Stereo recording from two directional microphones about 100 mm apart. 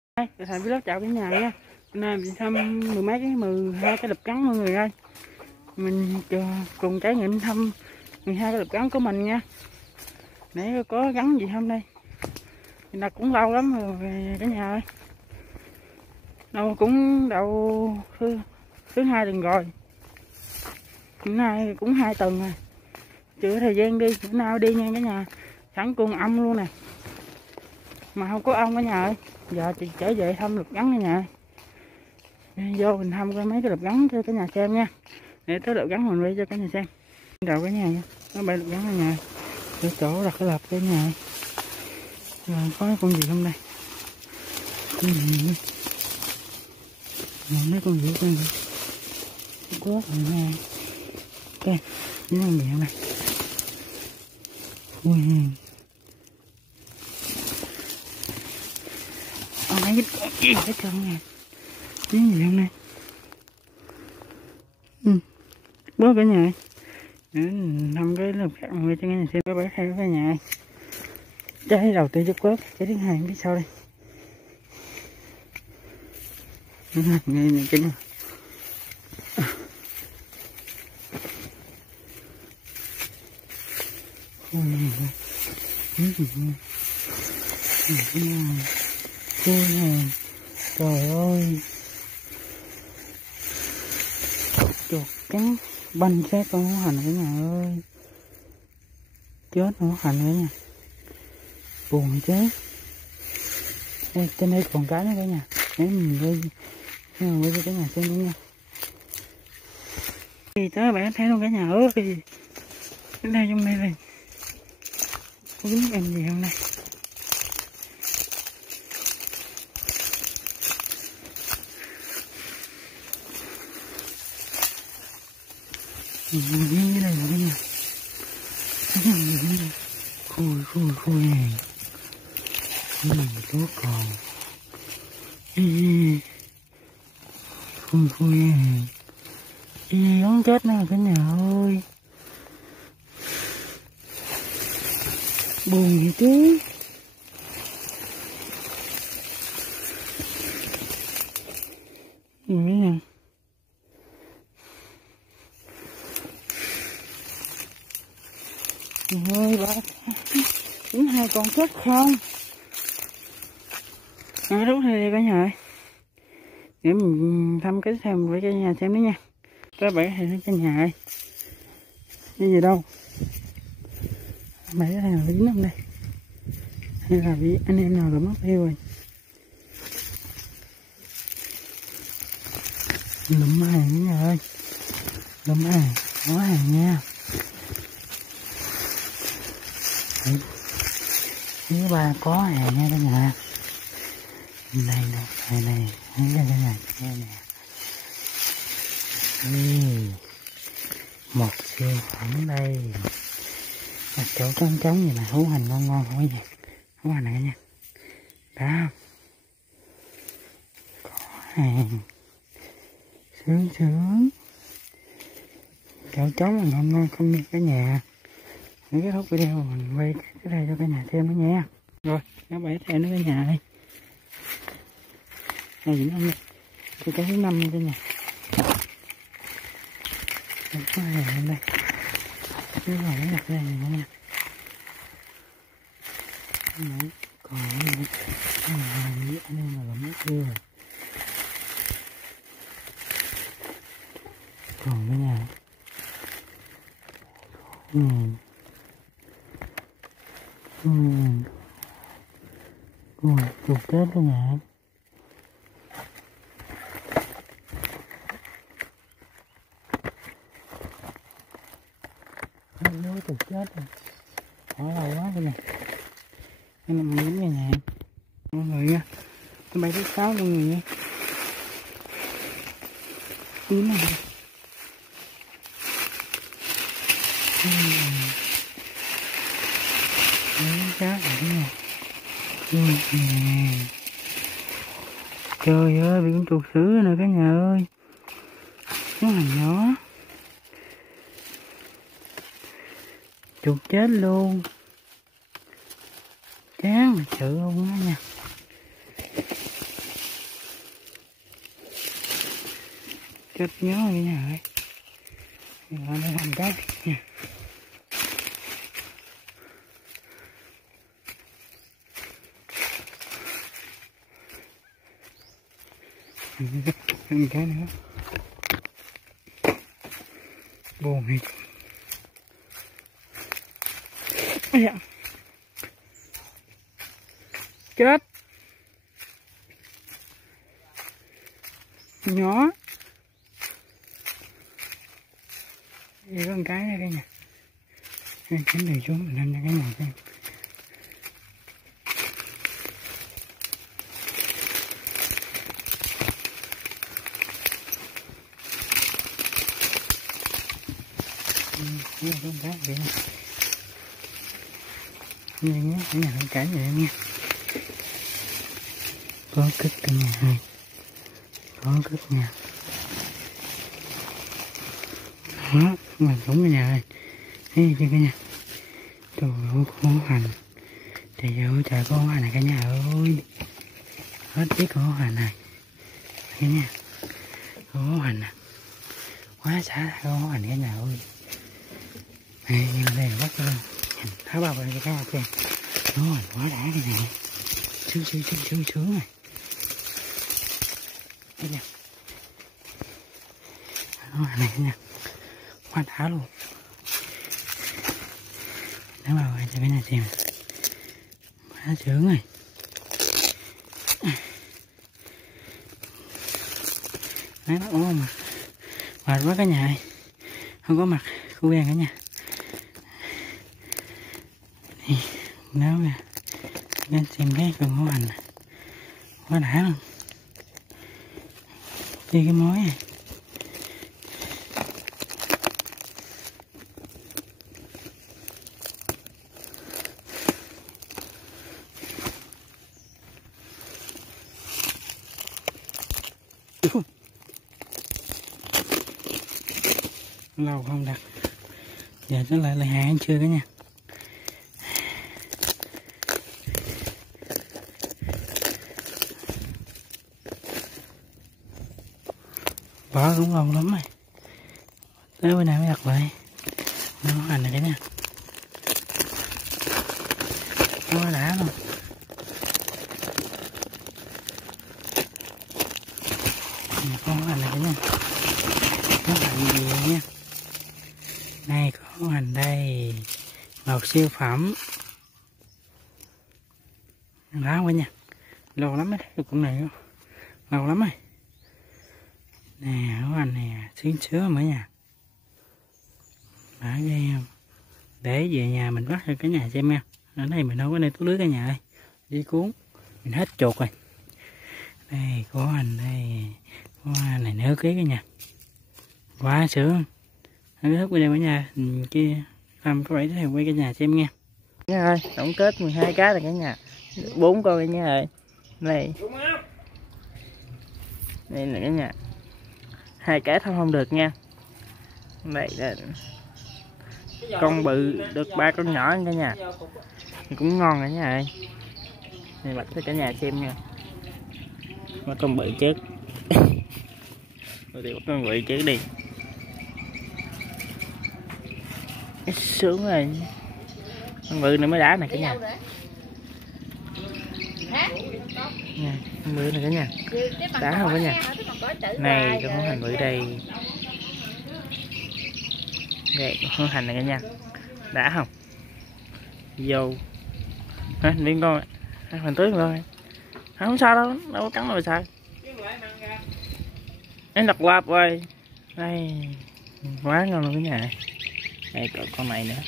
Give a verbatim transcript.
Thành vlog chào cả nhà nha. Nay mình thăm mười mấy cái mười hai cái lập cắn mọi người ơi. Mình cùng trải nghiệm thăm mười hai cái lập cắn của mình nha. Để có gắn gì không đây. Mình đặt cũng lâu lắm rồi cả nhà ơi. Đâu cũng đầu thứ thứ hai tuần rồi. Hôm nay cũng hai tuần rồi. Chưa có thời gian đi, bữa nào đi nha cả nhà. Sẵn cùng ong luôn nè. Mà không có ong cả nhà ơi. Giờ chị trở về thăm lập gắn cả nhà. Vô mình thăm coi mấy cái lập gắn cho cả nhà xem nha. Để tới lập gắn mình quay cho cả nhà xem. Đầu cả nhà nha. Nó bay lập gắn cả nhà. Để chỗ đặt cái lập cả nhà. Rồi có con gì không đây? Con gì? Mấy con gì con gì? Có rồi nha. Đây, những con miệng này. Ui. Ông ấy có gì hết trơn nha. Những gì không đây? Ừ. Bớt cả nhà. Thăm cái lập khác mọi người cho nghe xem cái bãi khai cả nhà. Trái đầu tiên chút bớt, cái thứ hai phía sau đây. Nghe này cái này. Ôi này. Ôi này. Trời ơi. Chuột trắng banh sát con hổ hành cả nhà ơi. Chết hổ hành cả nhà. Buồn chết. Đây, trên đây còn cái nữa cả nhà. Để mình quay quay cho cả nhà xem luôn nha. Thì tới bạn thấy luôn cả nhà ơi. Đến đây trong đây đây. Có biết em gì không đây? Mình đi cái này rồi cả nhà. Cái này mình đi đây. Khui khui khui này. Cái này có còn. Ê. Khui khui này. Ê, ống chết nào cả nhà ơi. Buồn vậy chứ. Nhìn cái nè. Ôi ba. Những hai con chết không. À, đúng rồi cả nhà ơi. Để mình thăm cái xem với cả nhà xem nữa nha. Các bạn hãy cả nhà ơi. Cái gì đâu. Mấy cái này là dính không đây? Hay là vì anh em nào đã mất tiêu rồi? Lụm hàng cả nhà ơi. Lụm hàng, có hàng nha. Thứ ba có hàng nha cả nhà. Đây nè, này này, thấy ra cả nhà xem nè. Ừ. Một siêu phẩm đây. Một chỗ trống trống vậy nè, hú hành ngon ngon không nha. Hú hành này cả nhà. Đó. Có hàng. Sướng sướng. Chỗ trống là ngon ngon không nha cả nhà. Để kết thúc video mình quay cái đây cho cả nhà xem nữa nha. Rồi, các bạn xem nữa cả nhà ơi. Này gì nữa không? Cái cái thứ năm cho nhà. Đây, có hàng lên đây. Cái rồi nó đặt đây này nha. Đấy, còn cái này. Cái này với anh em là mất tiêu rồi. Còn cái nhà. Ừ. Ừ. Ui, chuột chết cả nhà. Nó chuột chết rồi. Ở lâu quá cái này. Nó nằm đứng cả nhà. Mọi người nha. Cái bay thứ sáu mọi người nha. Đứng này. Cá này nha. Ui nè. Trời ơi, bị con chuột sứ nè cả nhà ơi. Nó hành nhỏ. Chuột chết luôn. chán thật sự luôn á nha. Chết nhớ đi nha ơi. Rồi nó làm cái nha. Thêm cái nữa. Buồn thiệt. Ây da. Chết. Nhỏ. Đi có một cái đây đây nè. Cái này xuống mình lên cái này xem. Đây có một cái vậy nè. Như nhé, ở nhà không cả vậy nha. Có cất căn nhà hai. Có cất nhà. Đó, mình xuống cái nhà này. Thấy chưa cả nhà. Trời ơi, con hổ hành. Trời ơi, trời con hổ hành này cả nhà ơi. Hết biết con hổ hành này. Cả nhà. Con hổ hành nè. Quá xả con hổ hành cả nhà ơi. Này, nhưng mà đây là bắt luôn. Tháo bao vào cho các bạn. Rồi, quá đã cái này. Sướng sướng sướng sướng sướng này. Đây nè. Đó, này nha. Quá đã luôn. Tháo bao vào cho cái này xem. Quá sướng rồi. Đấy, nó ốm mà. Mệt quá cả nhà ơi. Không có mặt khu quen cả nhà. Nấu ra nên xem cái con hổ hành này. Quá đã luôn. Đi cái mối này. Lâu không đặt. Giờ nó lại lại hạ ăn chưa cả nha. Bỏ cũng ngon lắm rồi. Tới bữa nào mới đặt lại. Nó hành này cả nha. Quá đã luôn. Con hành này cả nha. Có hành gì nha. Đây có hành đây. Một siêu phẩm. Đó quá nha. Lâu lắm đấy. Cũng này lâu lắm rồi. Nè, hổ hành nè, xuyến sướng ở nhà. Đã ghê không? Để về nhà mình bắt cho cả nhà xem em. Ở đây mình không có nơi túi lưới cả nhà ơi. Đi cuốn. Mình hết chuột rồi. Đây, hổ hành đây. Hổ hành này nửa ký cả nhà. Quá sướng. Hãy kết thúc video cả nhà. Kia làm có bảy thì quay cả nhà xem nha. Cả nhà ơi, tổng kết mười hai cá rồi cả nhà. bốn con cả nhà ơi. Đây. Đây là cả nhà. Hai cá thăm không được nha. Đây là con bự được ba con nhỏ cả nhà. Cũng ngon cả nhà ơi. Này bắt cho cả nhà xem nha. Bắt con bự trước. Rồi thì bắt con bự trước đi. Sướng rồi. Con bự này mới đá này cả nhà. Nha, con bự này cả nhà. Đá không cả nhà. Này con hổ hành bự đây. Đây con hổ hành này cả nhà. Đã không? Vô. Hả? Điên con. Mình tưới rồi. Không sao đâu, đâu có cắn đâu sao. Em đặt quạp rồi. Đây. Quá ngon luôn cả nhà. Đây còn con này nữa.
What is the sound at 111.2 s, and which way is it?
Speech, 20° right (ahead or behind).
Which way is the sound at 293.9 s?
25° right (ahead or behind).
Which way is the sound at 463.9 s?
50° right (ahead or behind).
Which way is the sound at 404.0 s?
10° right (ahead or behind).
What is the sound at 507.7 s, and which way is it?
Speech, 15° right (ahead or behind).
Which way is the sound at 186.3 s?
40° left (ahead or behind).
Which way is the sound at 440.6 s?
50° right (ahead or behind).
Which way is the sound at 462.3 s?
50° right (ahead or behind).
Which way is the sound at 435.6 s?
40° right (ahead or behind).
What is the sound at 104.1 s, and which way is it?
Speech, 25° right (ahead or behind).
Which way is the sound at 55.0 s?
90° right.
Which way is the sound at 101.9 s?
5° right (ahead or behind).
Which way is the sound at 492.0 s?
35° right (ahead or behind).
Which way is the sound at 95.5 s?
25° right (ahead or behind).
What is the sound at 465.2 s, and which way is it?
Crumpling, 35° right (ahead or behind).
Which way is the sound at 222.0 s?
15° right (ahead or behind).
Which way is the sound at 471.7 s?
20° right (ahead or behind).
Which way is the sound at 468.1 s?
50° right (ahead or behind).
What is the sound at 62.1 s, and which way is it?
Speech, 25° right (ahead or behind).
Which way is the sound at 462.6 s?
35° right (ahead or behind).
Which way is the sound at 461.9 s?
35° right (ahead or behind).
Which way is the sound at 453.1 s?
Centre (ahead or behind).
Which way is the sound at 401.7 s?
10° left (ahead or behind).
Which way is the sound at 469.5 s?
30° right (ahead or behind).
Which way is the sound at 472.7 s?
15° right (ahead or behind).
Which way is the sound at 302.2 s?
75° right (ahead or behind).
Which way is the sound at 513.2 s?
15° right (ahead or behind).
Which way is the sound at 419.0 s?
5° right (ahead or behind).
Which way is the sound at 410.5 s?
5° right (ahead or behind).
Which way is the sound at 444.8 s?
15° right (ahead or behind).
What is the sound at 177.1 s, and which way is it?
Speech, 15° right (ahead or behind).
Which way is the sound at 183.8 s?
30° left (ahead or behind).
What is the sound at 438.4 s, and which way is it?
Tearing, 60° right (ahead or behind).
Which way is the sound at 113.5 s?
5° right (ahead or behind).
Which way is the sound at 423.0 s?
40° right (ahead or behind).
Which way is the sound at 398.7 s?
Centre (ahead or behind).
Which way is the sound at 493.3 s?
15° right (ahead or behind).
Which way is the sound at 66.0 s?
5° left (ahead or behind).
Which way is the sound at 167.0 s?
10° left (ahead or behind).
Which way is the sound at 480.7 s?
25° right (ahead or behind).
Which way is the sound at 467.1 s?
50° right (ahead or behind).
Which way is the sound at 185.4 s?
25° left (ahead or behind).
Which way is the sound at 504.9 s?
20° right (ahead or behind).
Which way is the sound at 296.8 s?
25° right (ahead or behind).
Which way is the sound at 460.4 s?
25° right (ahead or behind).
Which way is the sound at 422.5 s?
10° left (ahead or behind).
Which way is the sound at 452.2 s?
10° right (ahead or behind).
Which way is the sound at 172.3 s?
25° right (ahead or behind).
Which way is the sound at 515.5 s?
15° right (ahead or behind).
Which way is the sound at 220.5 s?
40° right (ahead or behind).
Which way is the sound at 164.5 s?
10° right (ahead or behind).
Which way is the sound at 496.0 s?
Centre (ahead or behind).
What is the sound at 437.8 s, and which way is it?
Tearing, 40° right (ahead or behind).